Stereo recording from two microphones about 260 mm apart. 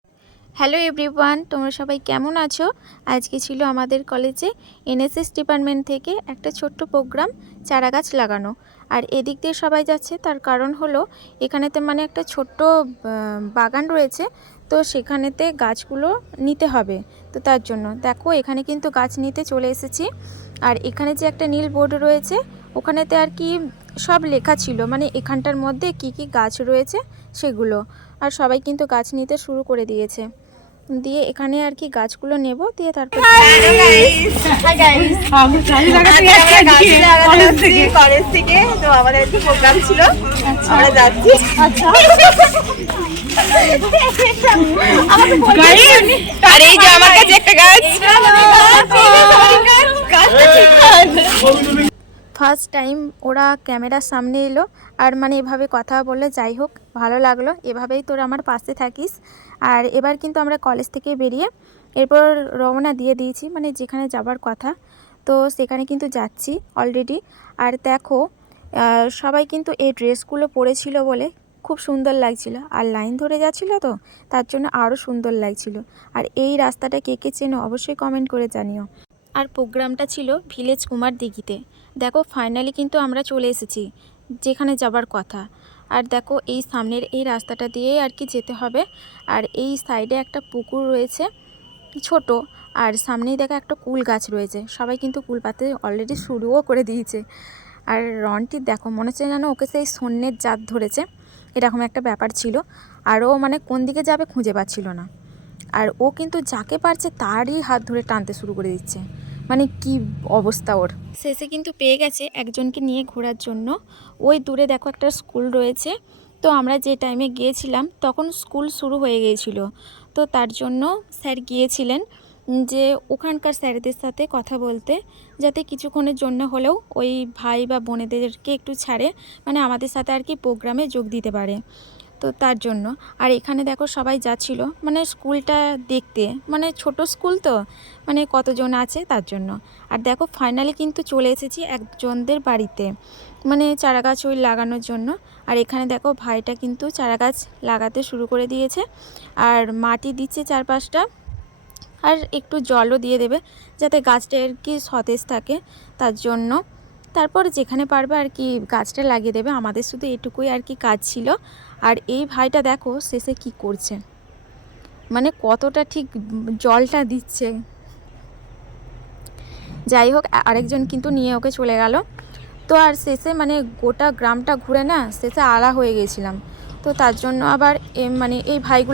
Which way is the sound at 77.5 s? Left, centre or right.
Right.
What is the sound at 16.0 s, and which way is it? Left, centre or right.
Speech, right.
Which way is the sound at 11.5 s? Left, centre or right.
Right.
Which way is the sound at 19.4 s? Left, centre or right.
Right.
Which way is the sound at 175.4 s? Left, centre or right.
Right.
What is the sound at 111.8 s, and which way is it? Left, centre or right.
A woman's voice, right.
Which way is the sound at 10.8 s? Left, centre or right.
Right.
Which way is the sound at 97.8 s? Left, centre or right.
Right.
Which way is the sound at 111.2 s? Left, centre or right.
Right.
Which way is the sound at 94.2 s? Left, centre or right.
Centre.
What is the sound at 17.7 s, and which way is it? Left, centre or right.
Speech, right.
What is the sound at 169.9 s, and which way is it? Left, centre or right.
Speech, right.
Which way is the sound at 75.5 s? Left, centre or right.
Centre.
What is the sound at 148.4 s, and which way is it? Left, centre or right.
A woman's voice, centre.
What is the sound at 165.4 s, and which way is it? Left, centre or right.
Speech, right.